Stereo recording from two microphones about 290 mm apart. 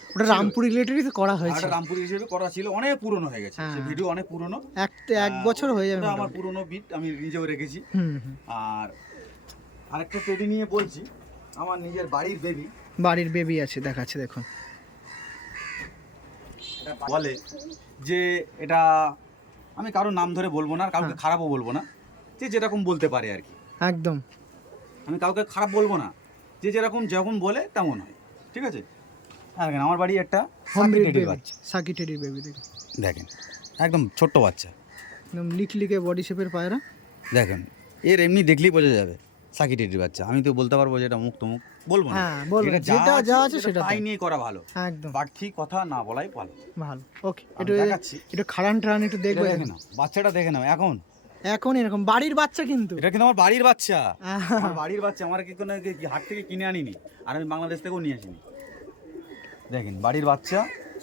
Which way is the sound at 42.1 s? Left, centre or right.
Centre.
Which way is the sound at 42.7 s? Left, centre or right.
Left.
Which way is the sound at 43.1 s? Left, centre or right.
Centre.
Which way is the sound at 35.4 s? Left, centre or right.
Centre.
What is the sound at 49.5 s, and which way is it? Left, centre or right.
Speech, centre.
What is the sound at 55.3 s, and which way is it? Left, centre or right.
Speech, right.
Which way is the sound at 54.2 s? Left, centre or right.
Centre.